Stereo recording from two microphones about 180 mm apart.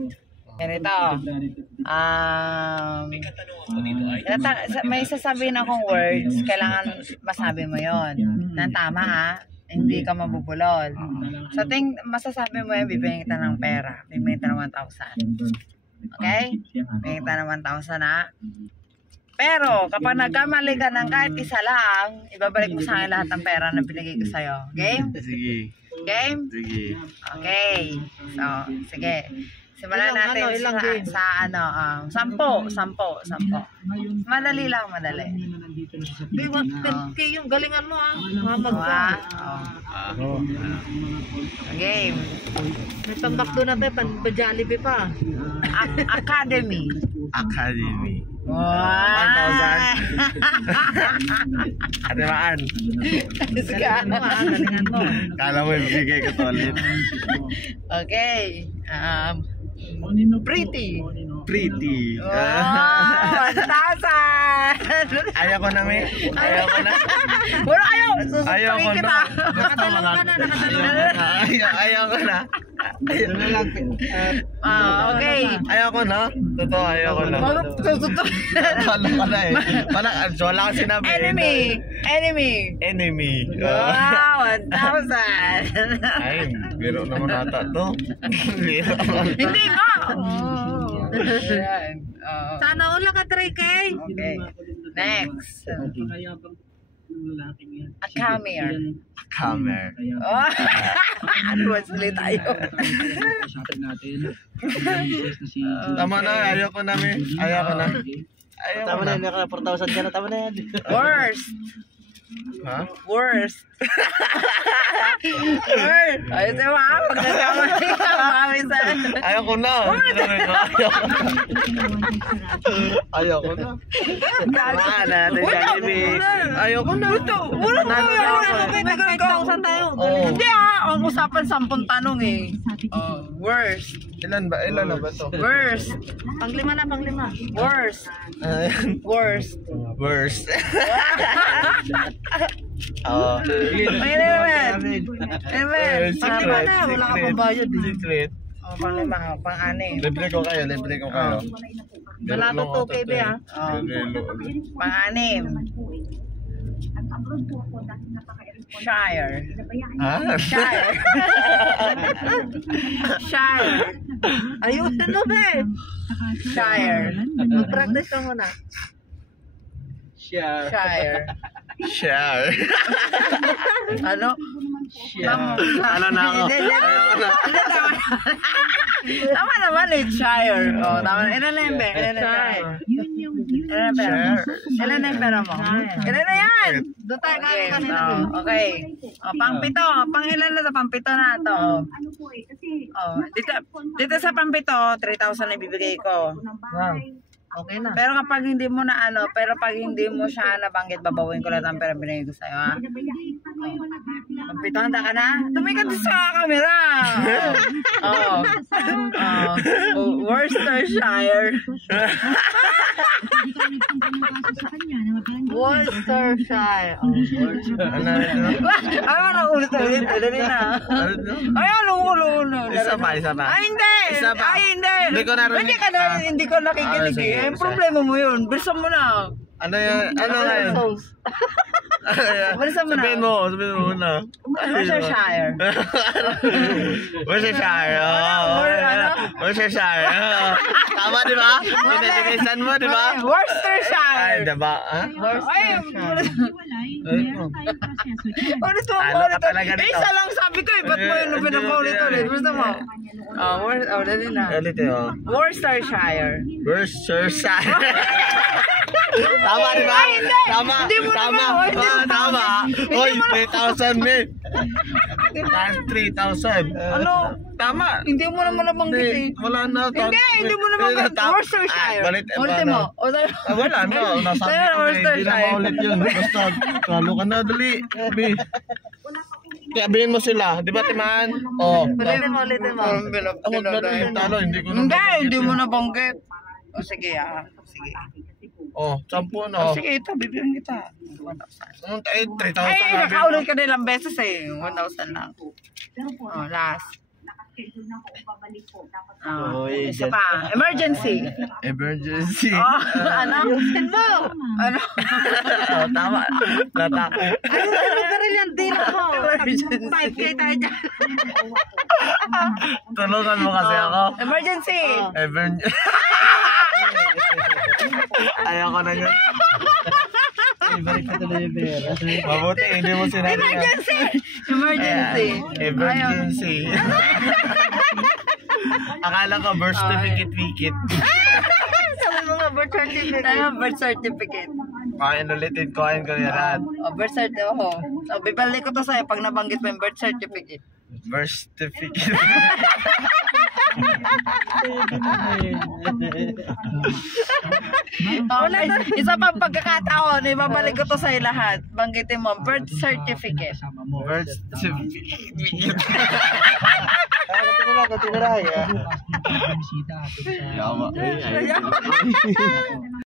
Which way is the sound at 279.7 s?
30° right (ahead or behind).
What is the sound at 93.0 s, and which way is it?
Speech, 45° left (ahead or behind).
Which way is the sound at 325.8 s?
5° left (ahead or behind).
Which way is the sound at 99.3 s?
10° right (ahead or behind).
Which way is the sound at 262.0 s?
15° right (ahead or behind).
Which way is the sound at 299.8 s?
5° left (ahead or behind).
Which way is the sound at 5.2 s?
5° right (ahead or behind).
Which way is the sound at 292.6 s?
10° left (ahead or behind).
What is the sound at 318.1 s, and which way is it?
Speech, 30° right (ahead or behind).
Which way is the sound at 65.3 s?
15° right (ahead or behind).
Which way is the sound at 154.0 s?
10° right (ahead or behind).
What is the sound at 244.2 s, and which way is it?
A man's voice, 15° right (ahead or behind).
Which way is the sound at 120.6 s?
10° right (ahead or behind).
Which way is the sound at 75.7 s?
15° right (ahead or behind).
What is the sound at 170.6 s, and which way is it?
Speech, 20° left (ahead or behind).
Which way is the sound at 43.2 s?
50° left (ahead or behind).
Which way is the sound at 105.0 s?
15° left (ahead or behind).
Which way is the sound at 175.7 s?
20° left (ahead or behind).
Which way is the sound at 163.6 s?
30° right (ahead or behind).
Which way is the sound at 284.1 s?
25° right (ahead or behind).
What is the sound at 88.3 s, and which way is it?
Speech, 10° right (ahead or behind).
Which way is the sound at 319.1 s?
40° left (ahead or behind).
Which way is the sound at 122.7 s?
25° right (ahead or behind).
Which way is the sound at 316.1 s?
10° right (ahead or behind).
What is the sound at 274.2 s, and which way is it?
A man's voice, 20° left (ahead or behind).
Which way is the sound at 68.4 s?
15° right (ahead or behind).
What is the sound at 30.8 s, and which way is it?
Speech, centre (ahead or behind).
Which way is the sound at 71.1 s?
30° right (ahead or behind).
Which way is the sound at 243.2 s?
15° left (ahead or behind).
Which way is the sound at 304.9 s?
5° right (ahead or behind).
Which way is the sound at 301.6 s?
10° right (ahead or behind).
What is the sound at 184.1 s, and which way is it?
Speech, 5° right (ahead or behind).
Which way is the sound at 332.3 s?
55° left (ahead or behind).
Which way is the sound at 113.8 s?
10° right (ahead or behind).